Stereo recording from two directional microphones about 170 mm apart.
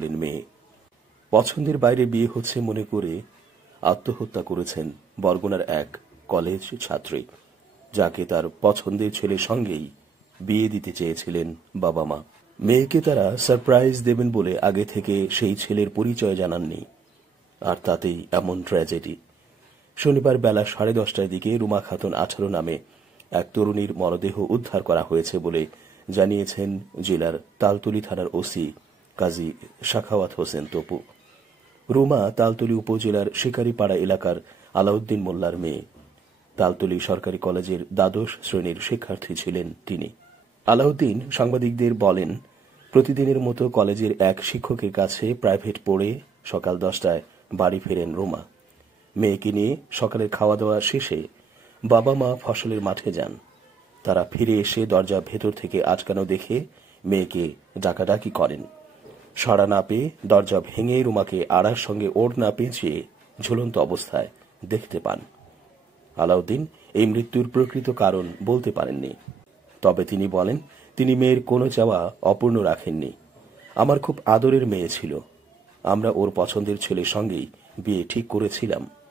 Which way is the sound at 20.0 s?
10° right (ahead or behind).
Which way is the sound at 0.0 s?
15° right (ahead or behind).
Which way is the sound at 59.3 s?
15° right (ahead or behind).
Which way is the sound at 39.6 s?
15° right (ahead or behind).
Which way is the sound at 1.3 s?
15° right (ahead or behind).